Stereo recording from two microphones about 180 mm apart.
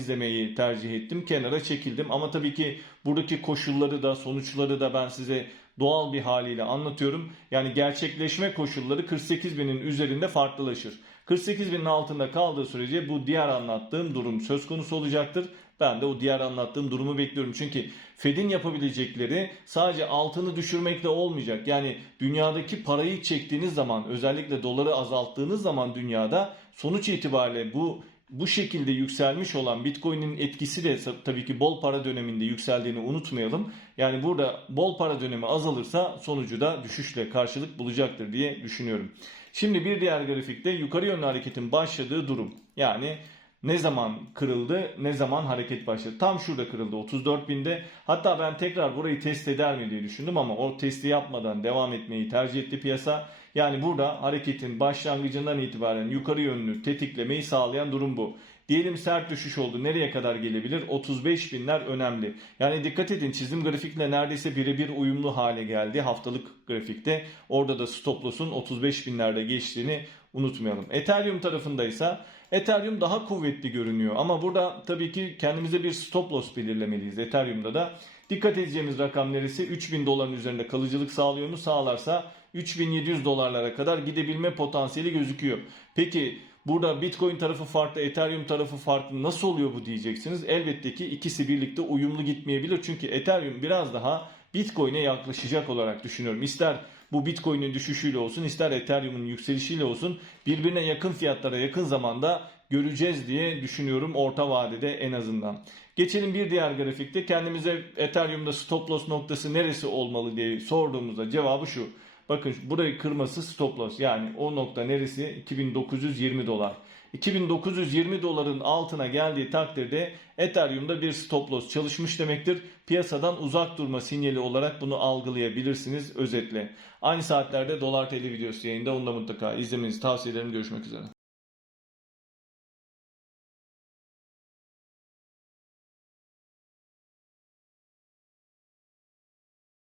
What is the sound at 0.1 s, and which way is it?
Speech, 15° right (ahead or behind).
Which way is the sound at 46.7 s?
20° right (ahead or behind).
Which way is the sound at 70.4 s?
20° right (ahead or behind).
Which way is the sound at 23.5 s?
20° right (ahead or behind).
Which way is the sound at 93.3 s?
15° right (ahead or behind).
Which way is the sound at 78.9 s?
20° right (ahead or behind).